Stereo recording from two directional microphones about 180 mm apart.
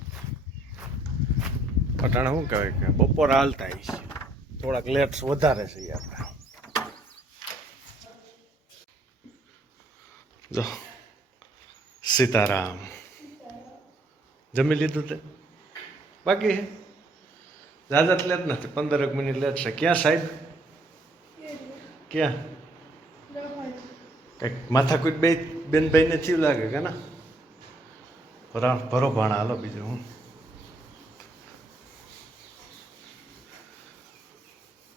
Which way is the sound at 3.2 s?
Centre (ahead or behind).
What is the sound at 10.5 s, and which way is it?
Speech, 15° left (ahead or behind).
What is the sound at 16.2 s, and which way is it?
Speech, centre (ahead or behind).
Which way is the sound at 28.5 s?
10° left (ahead or behind).